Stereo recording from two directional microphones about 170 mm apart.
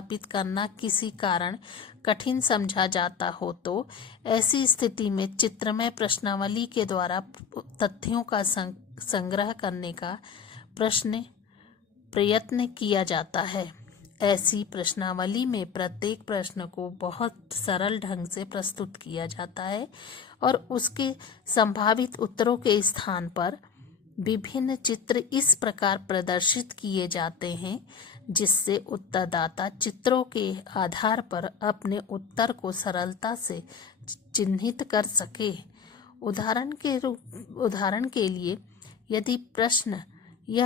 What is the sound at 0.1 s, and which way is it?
A woman's voice, 30° left (ahead or behind).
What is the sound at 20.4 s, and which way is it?
A woman's voice, 25° left (ahead or behind).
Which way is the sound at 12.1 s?
30° left (ahead or behind).